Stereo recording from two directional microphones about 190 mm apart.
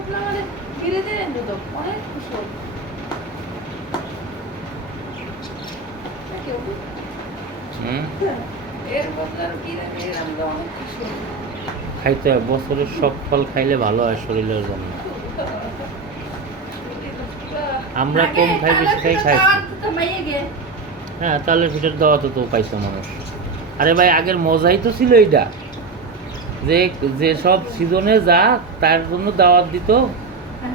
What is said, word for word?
ধীরে ধীরে তো অনেক কুশল এর বদলে অনেক কুশল খাইতে হয়। বছরের সব ফল খাইলে ভালো হয় শরীরের জন্য। আমরা কম খাই, বেশি খাই খাইছি। হ্যাঁ, তাহলে সেটার দেওয়া তো তো পাইতো মানুষ। আরে ভাই, আগের মজাই তো ছিল এইটা, যে যে সব সিজনে যা তার জন্য দাওয়াত দিত।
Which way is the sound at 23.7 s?
45° right (ahead or behind).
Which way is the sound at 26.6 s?
55° right (ahead or behind).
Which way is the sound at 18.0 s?
45° right (ahead or behind).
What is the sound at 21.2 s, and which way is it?
Speech, 45° right (ahead or behind).